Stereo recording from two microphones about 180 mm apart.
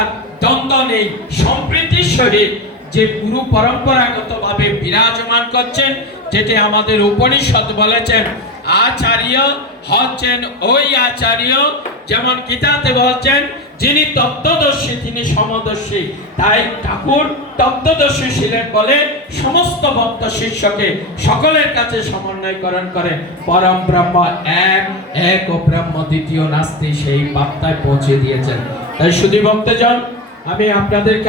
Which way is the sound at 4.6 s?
65° left (ahead or behind).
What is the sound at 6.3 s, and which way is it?
A man's voice, 65° left (ahead or behind).